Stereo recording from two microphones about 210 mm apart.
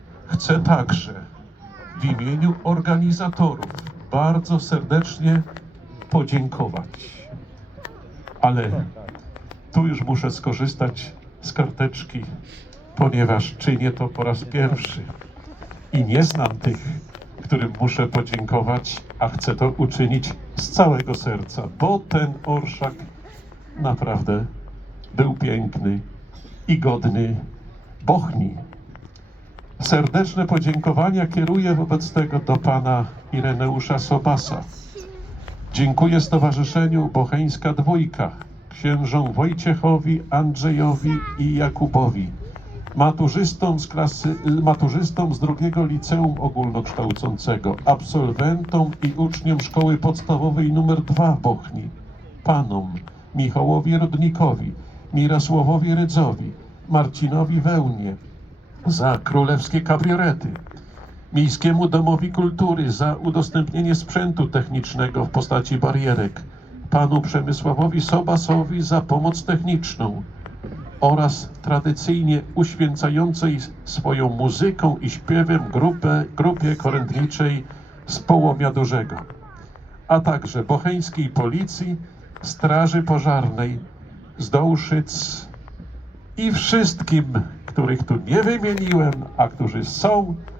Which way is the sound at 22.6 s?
10° left (ahead or behind).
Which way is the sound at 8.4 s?
5° left (ahead or behind).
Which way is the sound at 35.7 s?
5° right (ahead or behind).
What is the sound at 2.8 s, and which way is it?
A man's voice, 10° left (ahead or behind).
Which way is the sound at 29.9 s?
10° left (ahead or behind).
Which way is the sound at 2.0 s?
40° left (ahead or behind).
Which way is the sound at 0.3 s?
10° left (ahead or behind).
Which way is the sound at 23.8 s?
15° left (ahead or behind).